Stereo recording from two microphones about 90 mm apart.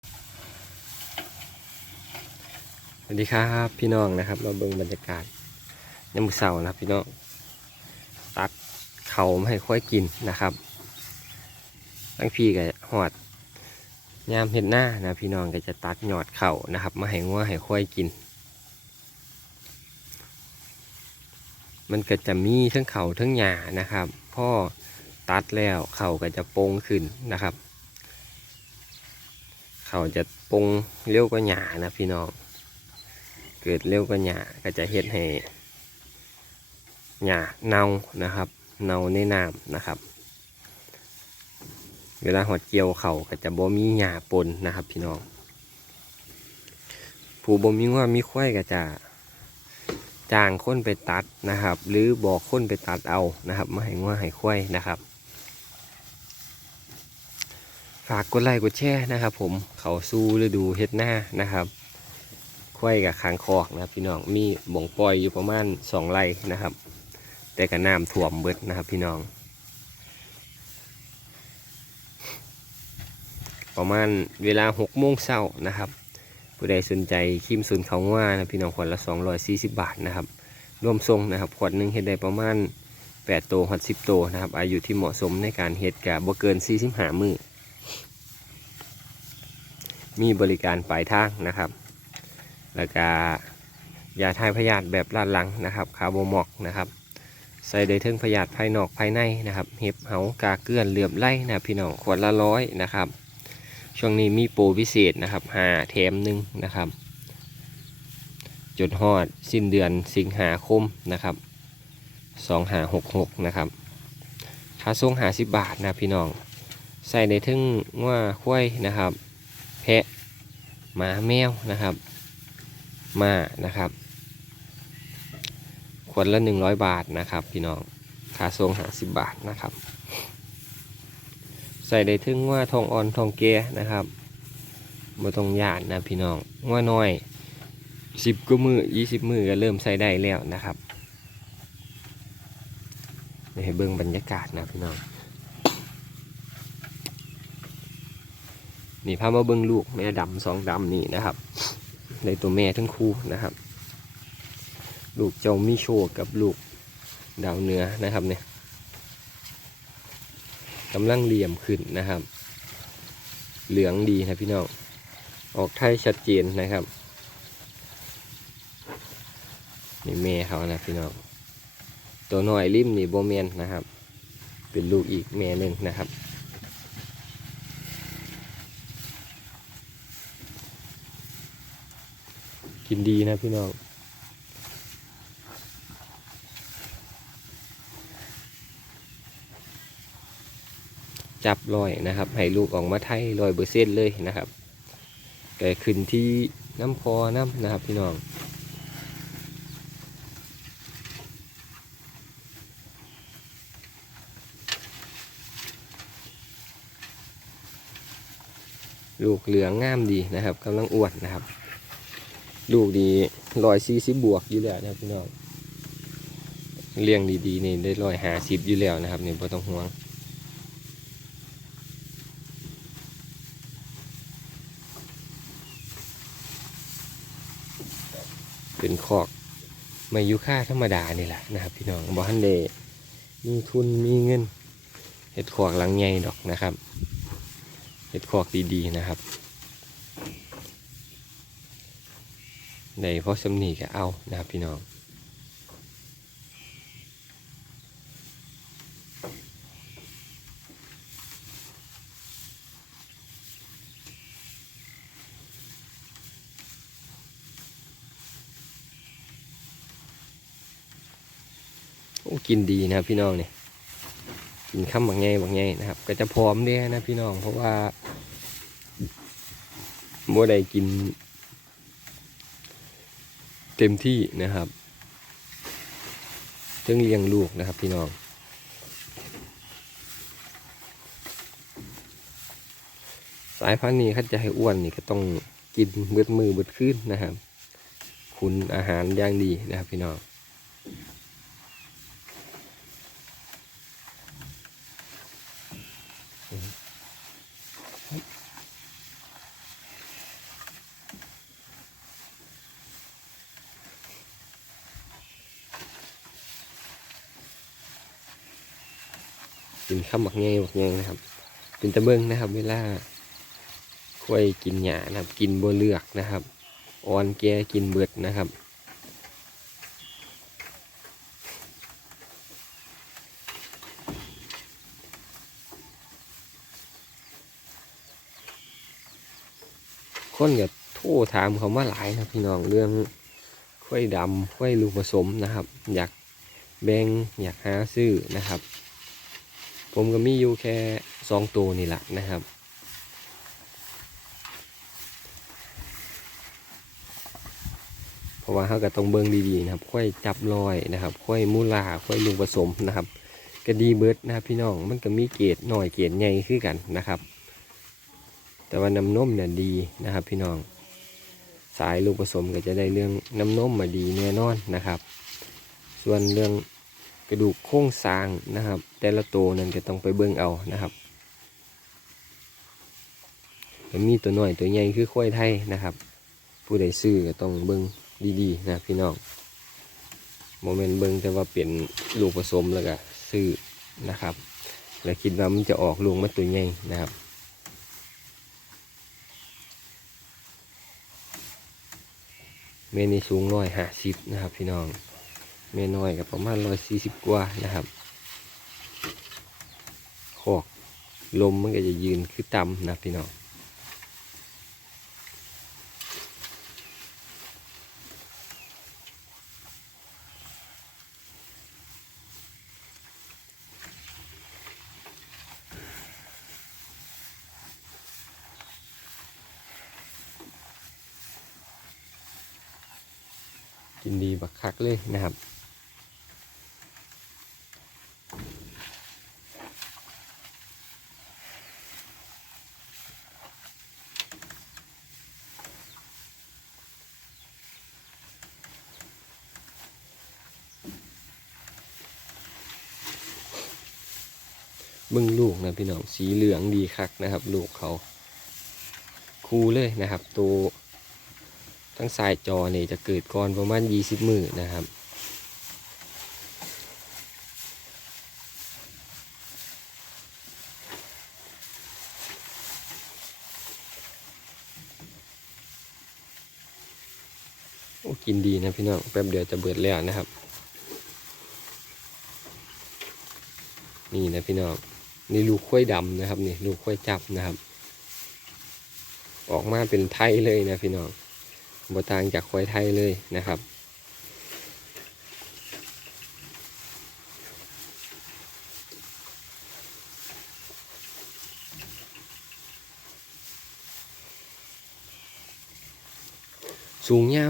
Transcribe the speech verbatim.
สวัสดีครับพี่น้องนะครับมาเบิ่งบรรยากาศยามมื้อเช้านะครับพี่น้องตัดเขามาให้ค่อยกินนะครับบางพี่ก็หอดยามเห็ดหน้านะพี่น้องก็จะตัดหยอดเข่านะครับมาให้งัวให้ค่อยกินมันก็จะมีทั้งเข่าทั้งหญ้านะครับพ่อตัดแล้วเข่าก็จะโป่งขึ้นนะครับเข่าจะโป่งเร็วกว่าหญ้านะพี่น้องเกิดเร็วกว่าหญ้าก็จะเฮ็ดให้หญ้าเน่านะครับเน่าในน้ำนะครับเวลาหดเกี่ยวเข่าก็จะบ่มีหญ้าปนนะครับพี่น้องผู้บ่มีว่ามีควายก็จะจ้างคนไปตัดนะครับหรือบอกคนไปตัดเอานะครับมาให้งัวให้ควายนะครับฝากกดไลค์กดแชร์นะครับผมเขาสู้ฤดูเฮ็ดหน้านะครับควายกับคางคอกนะพี่น้องมีบ่งปล่อยอยู่ประมาณสองไร่นะครับแต่กับน้ำท่วมเบิดนะครับพี่น้องประมาณเวลาหกโมงเช้านะครับผู้ใดสนใจครีมสูนเขาว่านะพี่น้องขวดละสองร้อยสี่สิบบาทนะครับรวมทรงนะครับขวดหนึ่งเฮ็ดได้ประมาณแปดโตหกสิบโตนะครับอายุที่เหมาะสมในการเฮ็ดกับบ่เกินสี่สิบห้ามื้อมีบริการปลายทางนะครับแล้วก็ยาทายพยาธิแบบลาดหลังนะครับคาร์โบมอกนะครับใส่ได้ถึงพยาธิภายนอกภายในนะครับเห็บเหากาเกลื่อนเหลื่อมไล่นะพี่น้องขวดละร้อยนะครับช่วงนี้มีโปรพิเศษนะครับหาแถมหนึ่งนะครับจนฮอดสิ้นเดือนสิงหาคมนะครับสองห้าหกหกนะครับค่าส่งห้าสิบบาทนะพี่น้องใส่ได้ถึงว่าควายนะครับแพะหมาแมวนะครับมานะครับขวดละหนึ่งร้อยบาทนะครับพี่น้องค่าส่งห้าสิบบาทนะครับใส่ได้ถึงว่าทองอ่อนทองแก่นะครับบ่ต้องย่านนะพี่น้องว่าน้อยสิบกว่ามือยี่สิบมือก็เริ่มใส่ได้แล้วนะครับให้เบิ่งบรรยากาศนะพี่น้องนี่พามาเบิ่งลูกแม่ดำสองดำนี่นะครับในตัวแม่ทั้งคู่นะครับลูกเจ้ามิโชกับลูกดาวเหนือนะครับเนี่ยกำลังเหลี่ยมขึ้นนะครับเหลืองดีนะพี่น้องออกไทยชัดเจนนะครับนี่แม่เขานะพี่น้องตัวน้อยริมนี่โบเมนนะครับเป็นลูกอีกแม่หนึ่งนะครับกินดีนะพี่น้องจับลอยนะครับให้ลูกออกมาไทยลอยเบอร์เซ็นต์เลยนะครับแต่ขึ้นที่น้ำพอน้ำนะครับพี่น้องลูกเหลืองงามดีนะครับกำลังอ้วนนะครับลูกดีลอยสี่สิบบวกอยู่แล้วนะครับพี่น้องเลี้ยงดีๆนี่ได้ลอยหาสิบอยู่แล้วนะครับนี่ไม่ต้องห่วงเป็นคอกไม่ยุค่าธรรมดานี่แหละนะครับพี่น้องบ่ฮันเดมีทุนมีเงินเห็ดคอกหลังใหญ่ดอกนะครับเห็ดคอกดีๆนะครับในเพราะสำนีก็เอานะครับพี่น้อง โอ้กินดีนะครับพี่น้องเนี่ยกินข้าวบางไงบางไงนะครับก็จะพร้อมเนี่ยนะพี่น้องเพราะว่าโมได้กินเต็มที่นะครับเรื่องเลี้ยงลูกนะครับพี่น้องสายพันธุ์นี้เขาจะให้อ้วนนี่ก็ต้องกินเบิดมือเบิดขึ้นนะครับคุณอาหารอย่างดีนะครับพี่น้องกินข้าวหมักแง่หมักแง่นะครับเป็นตะเบิ้งนะครับเวลาค่อยกินหญ้านะครับกินบัวเลือกนะครับอ่อนแก่กินเบิดนะครับคนก็โทรถามเขามาหลายนะพี่น้องเรื่องค่อยดำค่อยลูกผสมนะครับอยากแบ่งอยากหาซื้อนะครับผมก็มีอยู่แค่สองตัวนี่แหละนะครับเพราะว่าเขาก็ต้องเบิ่งดีๆนะครับค่อยจับลอยนะครับค่อยมูลาค่อยลูกผสมนะครับก็ดีเบิดนะครับพี่น้องมันก็มีเกรดหน่อยเกรดใหญ่ขึ้นกันนะครับแต่ว่าน้ำนมเนี่ยดีนะครับพี่น้องสายลูกผสมก็จะได้เรื่องน้ำนมมาดีแน่นอนนะครับส่วนเรื่องกระดูกโครงสร้างนะครับแต่ละตัวนั้นก็ต้องไปเบิ่งเอานะครับก็มีตัวน้อยตัวใหญ่คือควายไทยนะครับผู้ใดซื้อก็ต้องเบิ่งดีๆนะพี่น้องโมเมนต์เบิ่งแต่ว่าเป็นลูกผสมแล้วก็ซื้อนะครับแล้วคิดว่ามันจะออกลูกมาตัวใหญ่นะครับเมนี่สูงร้อยห้าสิบนะครับพี่น้องเมน้อยกับประมาณร้อยสี่สิบกว่านะครับขอกลมมันก็จะยืนคือต่ำนะพี่น้องกินดีบักคักเลยนะครับเบิ้งลูกนะพี่น้องสีเหลืองดีคักนะครับลูกเขาคูเลยนะครับตัวทั้งสายจอเนี่ยจะเกิดก่อนประมาณยี่สิบมื้อนะครับโอ้กินดีนะพี่น้องแป๊บเดียวจะเบิดแล้วนะครับนี่นะพี่น้องนี่ลูกควายดำนะครับนี่ลูกควายจับนะครับออกมาเป็นไทยเลยนะพี่น้องบ่ต่างจากควายไทยเลยนะครับสูงยาว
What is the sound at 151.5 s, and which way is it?
Dog, 50° left (ahead or behind).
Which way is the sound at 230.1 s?
30° left (ahead or behind).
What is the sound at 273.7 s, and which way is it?
Speech, 10° left (ahead or behind).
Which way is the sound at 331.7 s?
5° left (ahead or behind).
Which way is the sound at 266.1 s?
20° left (ahead or behind).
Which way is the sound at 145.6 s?
90° left.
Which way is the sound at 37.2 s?
25° left (ahead or behind).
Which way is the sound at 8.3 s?
5° left (ahead or behind).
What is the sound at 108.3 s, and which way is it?
Speech, centre (ahead or behind).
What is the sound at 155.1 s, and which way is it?
Speech, 30° left (ahead or behind).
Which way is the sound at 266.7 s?
35° left (ahead or behind).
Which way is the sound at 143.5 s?
20° left (ahead or behind).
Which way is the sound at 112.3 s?
Centre (ahead or behind).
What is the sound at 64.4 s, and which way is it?
Speech, 70° left (ahead or behind).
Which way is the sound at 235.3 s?
5° right (ahead or behind).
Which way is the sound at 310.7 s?
25° left (ahead or behind).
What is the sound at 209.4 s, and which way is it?
Speech, 5° left (ahead or behind).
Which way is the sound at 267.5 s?
50° left (ahead or behind).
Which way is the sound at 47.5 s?
20° left (ahead or behind).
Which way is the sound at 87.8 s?
80° left.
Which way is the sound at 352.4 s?
25° left (ahead or behind).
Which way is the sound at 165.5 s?
20° left (ahead or behind).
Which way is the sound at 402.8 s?
5° left (ahead or behind).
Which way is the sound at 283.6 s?
15° left (ahead or behind).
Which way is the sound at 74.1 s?
15° left (ahead or behind).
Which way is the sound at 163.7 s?
5° left (ahead or behind).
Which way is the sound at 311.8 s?
5° left (ahead or behind).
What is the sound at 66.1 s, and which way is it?
Speech, 30° left (ahead or behind).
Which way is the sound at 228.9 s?
10° right (ahead or behind).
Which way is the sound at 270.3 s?
10° left (ahead or behind).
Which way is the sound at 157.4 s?
10° left (ahead or behind).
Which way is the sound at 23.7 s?
10° left (ahead or behind).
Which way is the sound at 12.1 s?
10° left (ahead or behind).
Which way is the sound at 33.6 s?
25° left (ahead or behind).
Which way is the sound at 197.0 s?
70° left (ahead or behind).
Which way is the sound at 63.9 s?
55° left (ahead or behind).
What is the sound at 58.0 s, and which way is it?
Speech, 10° left (ahead or behind).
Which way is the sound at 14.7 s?
35° left (ahead or behind).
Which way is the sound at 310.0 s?
Centre (ahead or behind).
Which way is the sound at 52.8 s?
25° left (ahead or behind).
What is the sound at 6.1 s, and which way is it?
Speech, 20° left (ahead or behind).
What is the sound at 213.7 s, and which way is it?
Speech, 40° right (ahead or behind).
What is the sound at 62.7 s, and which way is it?
Speech, 35° left (ahead or behind).